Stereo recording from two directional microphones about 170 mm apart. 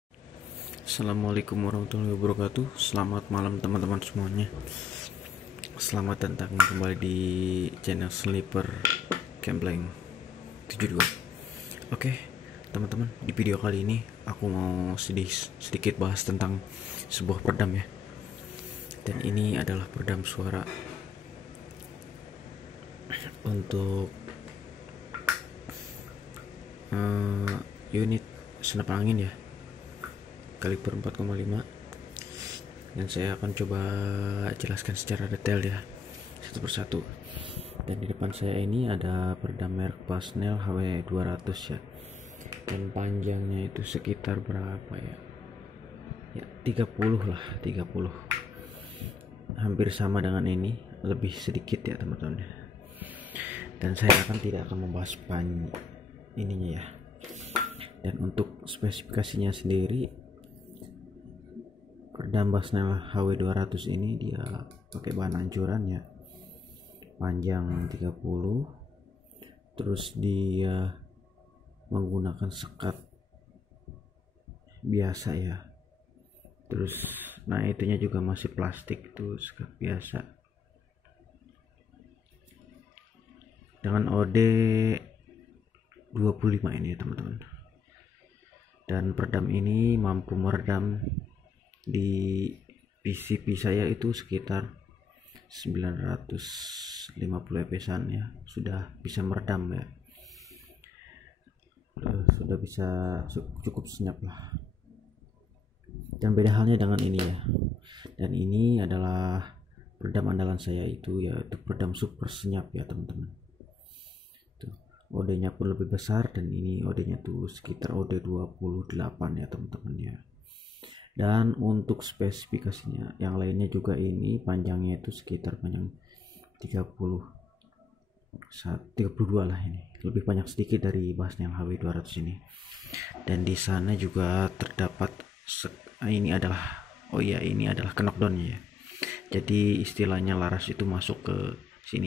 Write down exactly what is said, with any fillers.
Assalamualaikum warahmatullahi wabarakatuh. Selamat malam teman-teman semuanya. Selamat datang kembali di channel Sleeper Gambling tujuh dua. Oke teman-teman, di video kali ini aku mau sedikit, sedikit bahas tentang sebuah peredam ya. Dan ini adalah peredam suara untuk uh, unit senapan angin ya, kaliber empat koma lima, dan saya akan coba jelaskan secara detail ya, satu persatu. Dan di depan saya ini ada peredam merek Pasnel H W dua ratus ya, dan panjangnya itu sekitar berapa ya, ya tiga puluh lah, tiga puluh, hampir sama dengan ini, lebih sedikit ya teman-teman. Dan saya akan tidak akan membahas pan ininya ya. Dan untuk spesifikasinya sendiri, peredam Pasnel H W dua ratus ini dia pakai bahan ancuran ya, panjang tiga puluh, terus dia menggunakan sekat biasa ya, terus nah itunya juga masih plastik, itu sekat biasa dengan O D dua puluh lima ini ya teman-teman. Dan peredam ini mampu meredam di P C P saya itu sekitar sembilan ratus lima puluh fps-an ya, sudah bisa meredam ya, sudah bisa cukup senyap lah. Dan beda halnya dengan ini ya, dan ini adalah peredam andalan saya itu yaitu peredam super senyap ya teman-teman. O D-nya pun lebih besar, dan ini O D-nya tuh sekitar O D dua puluh delapan ya teman-teman ya. Dan untuk spesifikasinya yang lainnya juga, ini panjangnya itu sekitar panjang tiga puluh dua lah, ini lebih banyak sedikit dari Pasnel H W dua ratus ini. Dan di sana juga terdapat ini adalah oh ya ini adalah knockdown ya, jadi istilahnya laras itu masuk ke sini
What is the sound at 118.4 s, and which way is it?
Speech, 20° right (ahead or behind).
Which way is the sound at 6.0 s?
5° right (ahead or behind).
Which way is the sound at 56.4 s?
40° right (ahead or behind).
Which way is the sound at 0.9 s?
Centre (ahead or behind).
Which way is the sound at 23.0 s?
30° right (ahead or behind).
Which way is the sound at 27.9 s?
20° right (ahead or behind).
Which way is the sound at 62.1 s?
30° right (ahead or behind).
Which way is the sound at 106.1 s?
25° right (ahead or behind).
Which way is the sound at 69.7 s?
30° right (ahead or behind).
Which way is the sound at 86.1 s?
15° right (ahead or behind).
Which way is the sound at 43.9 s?
Centre (ahead or behind).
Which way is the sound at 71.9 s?
25° right (ahead or behind).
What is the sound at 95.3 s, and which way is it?
Speech, 25° right (ahead or behind).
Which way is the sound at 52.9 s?
10° right (ahead or behind).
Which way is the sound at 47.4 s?
25° right (ahead or behind).